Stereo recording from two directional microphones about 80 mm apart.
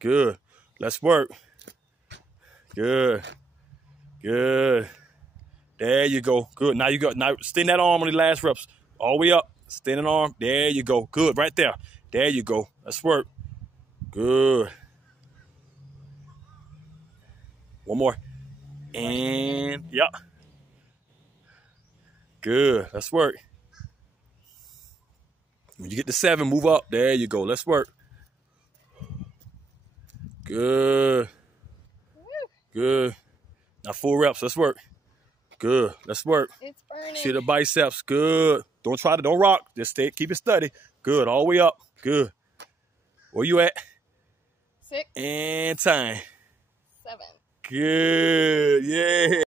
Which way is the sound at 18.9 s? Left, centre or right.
Centre.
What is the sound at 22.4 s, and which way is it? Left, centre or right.
Speech, centre.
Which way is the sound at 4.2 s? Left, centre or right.
Centre.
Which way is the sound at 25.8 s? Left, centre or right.
Centre.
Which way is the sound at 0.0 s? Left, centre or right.
Centre.